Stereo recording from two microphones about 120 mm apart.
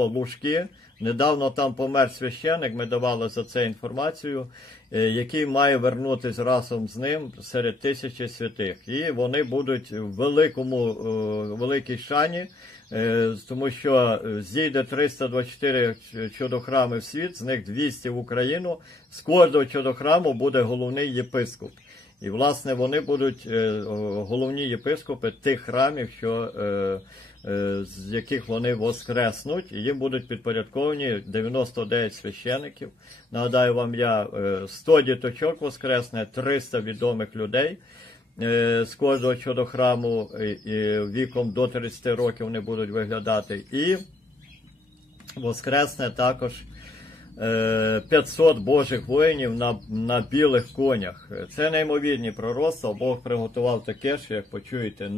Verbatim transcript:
Лужки. Недавно там помер священик, ми давали за це інформацію, який має вернутися разом з ним серед тисячі святих. І вони будуть в великому, великій шані, тому що зійде триста двадцять чотири чудохрами в світ, з них двісті в Україну, з кожного чудохраму буде головний єпископ. І, власне, вони будуть головні єпископи тих храмів, що, з яких вони воскреснуть, і їм будуть підпорядковані дев'яносто дев'ять священиків. Нагадаю вам я, сто діточок воскресне, триста відомих людей з кожного чудохраму, віком до тридцяти років вони будуть виглядати. І воскресне також п'ятсот Божих воїнів на, на білих конях. Це неймовірні пророцтва, Бог приготував таке, що, як почуєте,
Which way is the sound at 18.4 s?
40° left (ahead or behind).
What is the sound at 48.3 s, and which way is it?
Speech, 30° left (ahead or behind).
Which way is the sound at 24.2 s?
40° left (ahead or behind).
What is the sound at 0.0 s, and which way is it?
Speech, 30° left (ahead or behind).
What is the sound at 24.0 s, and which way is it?
Speech, 20° left (ahead or behind).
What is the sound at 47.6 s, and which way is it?
Speech, 40° left (ahead or behind).